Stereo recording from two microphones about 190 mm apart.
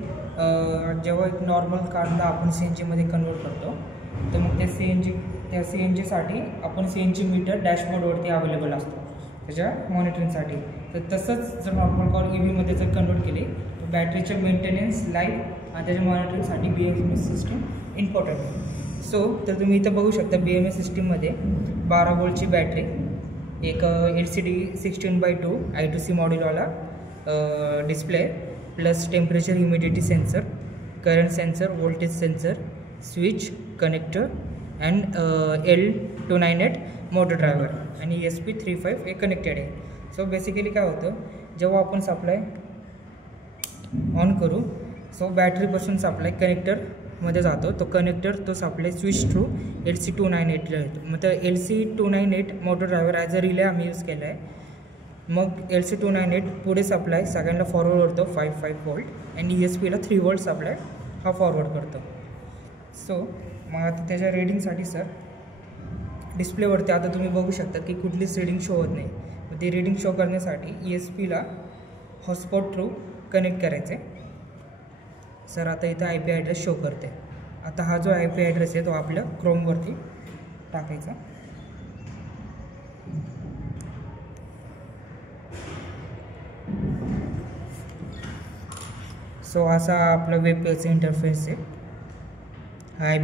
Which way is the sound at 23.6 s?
55° right (ahead or behind).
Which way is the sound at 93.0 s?
65° right (ahead or behind).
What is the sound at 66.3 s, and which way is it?
A man's voice, 65° right (ahead or behind).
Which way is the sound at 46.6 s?
70° right (ahead or behind).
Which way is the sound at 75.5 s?
65° right (ahead or behind).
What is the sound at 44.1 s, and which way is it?
Speech, 65° right (ahead or behind).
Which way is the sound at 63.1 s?
70° right (ahead or behind).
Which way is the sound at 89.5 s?
65° right (ahead or behind).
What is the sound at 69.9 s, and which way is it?
A man's voice, 65° right (ahead or behind).